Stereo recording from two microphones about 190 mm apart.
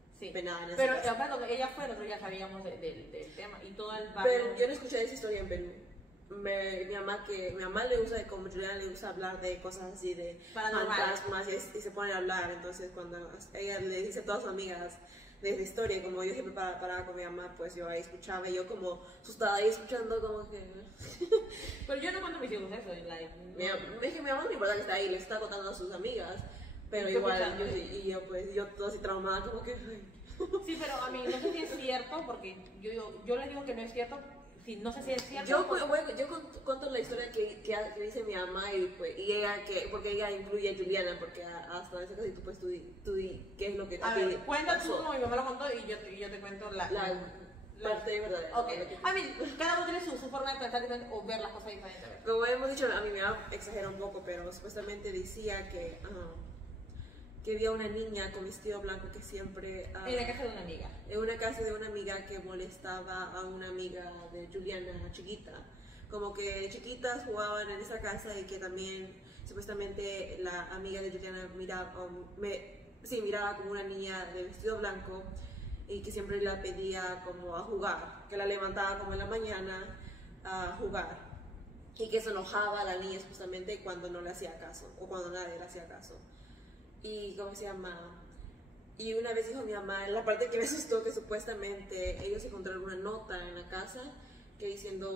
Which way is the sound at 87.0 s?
15° right (ahead or behind).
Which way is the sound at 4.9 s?
15° right (ahead or behind).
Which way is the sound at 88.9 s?
15° right (ahead or behind).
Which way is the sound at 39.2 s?
15° right (ahead or behind).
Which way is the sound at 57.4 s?
15° right (ahead or behind).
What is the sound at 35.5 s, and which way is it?
A woman's voice, 15° right (ahead or behind).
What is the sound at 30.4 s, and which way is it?
A woman's voice, 15° right (ahead or behind).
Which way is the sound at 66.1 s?
15° right (ahead or behind).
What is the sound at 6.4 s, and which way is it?
Speech, 15° right (ahead or behind).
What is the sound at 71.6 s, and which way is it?
A woman's voice, 15° right (ahead or behind).